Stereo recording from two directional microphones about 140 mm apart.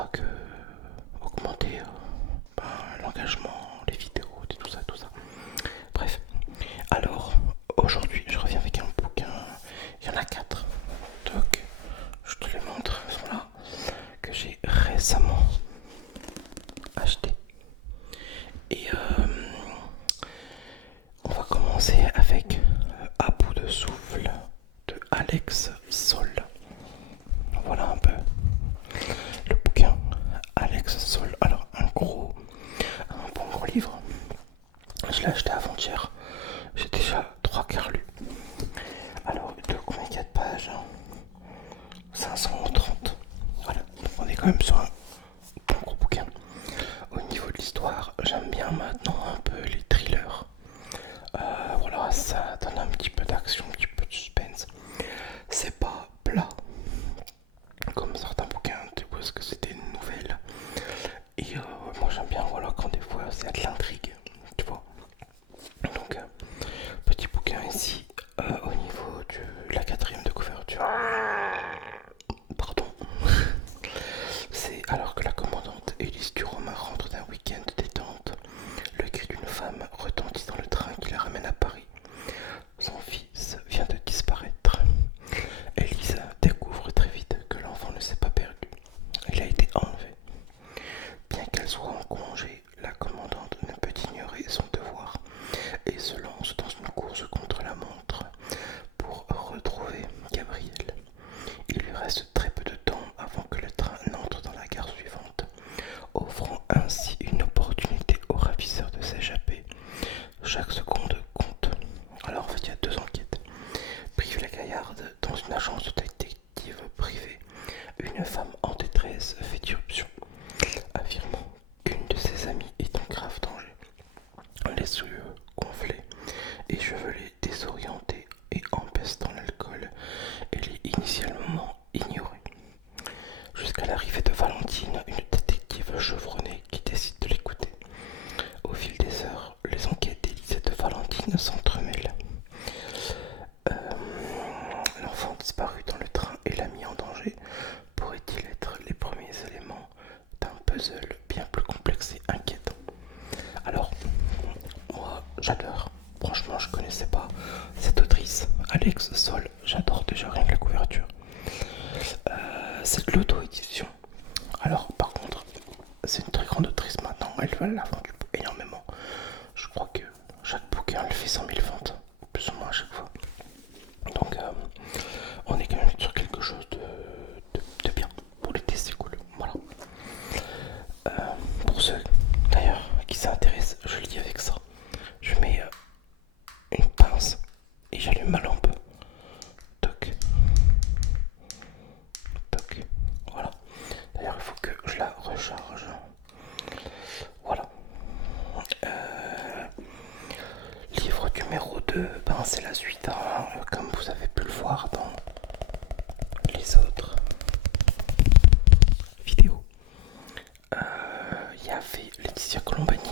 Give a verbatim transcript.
que augmenter euh, ben, l'engagement, les vidéos, et tout ça, tout ça. Bref, alors aujourd'hui je reviens avec un bouquin, il y en a quatre, donc je te les montre, ils sont là, que j'ai récemment acheté. Et euh, on va commencer avec À bout de souffle de Alex Solle. Voilà un peu le bouquin Alex Solle. Alors un gros, un bon gros livre. Je l'ai acheté avant-hier. J'ai déjà trois quarts lu. Alors de combien il y a de pages? cinq cent trente. Voilà, on est quand même sur un bon gros bouquin. Au niveau de l'histoire, j'aime bien maintenant un peu les thrillers. Euh, voilà, ça donne un petit peu d'action, un petit peu de suspense. C'est pas plat comme certains bouquins, parce que c'était une nouvelle. Et euh, moi j'aime bien, voilà, quand des fois il y a de l'intrigue, tu vois. Donc euh, petit bouquin ici, euh, au niveau de la quatrième de couverture. Pardon. C'est alors que la commandante Élise Duromain rentre d'un week-end de détente, le cri d'une femme retentit dans le train qui la ramène à Paris. Son fils vient de disparaître. Élise découvre très vite que l'enfant ne s'est pas perdu. Il a été enlevé. Bien qu'elle soit en congé, la commandante ne peut ignorer son devoir et se lance dans une course contre la montre pour retrouver Gabriel. Il lui reste très peu de temps avant que le train n'entre dans la gare suivante, offrant ainsi une opportunité aux ravisseurs de s'échapper. Chaque seconde compte. Alors en fait il y a deux enquêtes. Brive-la-Gaillarde, dans une agence de détective privée, une femme en détresse fait irruption, affirmant qu'une de ses amies est en grave danger. Les yeux gonflés, échevelés, désorientés et empestant l'alcool, elle est initialement ignorée. Jusqu'à l'arrivée de Valentine, une détective chevronnée qui décide de l'écouter. Au fil des heures, les enquêtes d'Élise et de Valentine s'entremêlent. Euh, l'enfant disparu dans le train et l'ami en danger pourrait-il être les premiers éléments d'un puzzle bien plus complexe et inquiétant? Alors, moi j'adore, franchement je connaissais pas cette autrice, Alex Solle, j'adore déjà rien que la couverture. Euh, c'est de l'auto-édition. Alors par contre, c'est une très grande autrice maintenant, elle va la vendre énormément. Je crois que chaque bouquin elle fait cent mille ventes, plus ou moins à chaque fois. Donc euh, on est quand même sur quelque chose de, de, de bien. Pour l'été c'est cool, voilà. Euh, pour ceux d'ailleurs qui s'intéressent, je lis avec ça. Je mets euh, une pince et j'allume ma lampe. Toc. Toc. Voilà. D'ailleurs il faut que je la recharge. Voilà. Euh, livre numéro deux, ben c'est la suite, hein, comme vous avez pu le voir dans les autres vidéos. Il euh, y avait Laetitia Colombani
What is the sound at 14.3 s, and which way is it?
Whispering, 50° left (ahead or behind).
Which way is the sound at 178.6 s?
50° right (ahead or behind).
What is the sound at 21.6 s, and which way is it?
Whispering, 65° left (ahead or behind).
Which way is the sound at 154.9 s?
30° left (ahead or behind).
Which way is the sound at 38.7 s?
15° left (ahead or behind).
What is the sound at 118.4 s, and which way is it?
Whispering, 35° left (ahead or behind).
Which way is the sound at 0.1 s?
40° right (ahead or behind).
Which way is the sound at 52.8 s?
45° left (ahead or behind).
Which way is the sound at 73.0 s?
35° right (ahead or behind).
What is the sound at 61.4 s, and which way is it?
Whispering, 5° left (ahead or behind).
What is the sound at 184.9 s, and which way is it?
Whispering, 60° left (ahead or behind).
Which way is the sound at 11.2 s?
45° right (ahead or behind).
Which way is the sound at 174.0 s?
40° left (ahead or behind).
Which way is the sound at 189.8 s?
50° left (ahead or behind).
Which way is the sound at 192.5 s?
55° left (ahead or behind).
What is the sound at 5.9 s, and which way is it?
Whispering, 45° left (ahead or behind).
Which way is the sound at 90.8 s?
10° right (ahead or behind).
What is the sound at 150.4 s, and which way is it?
Whispering, 25° right (ahead or behind).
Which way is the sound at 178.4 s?
30° right (ahead or behind).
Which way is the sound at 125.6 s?
30° right (ahead or behind).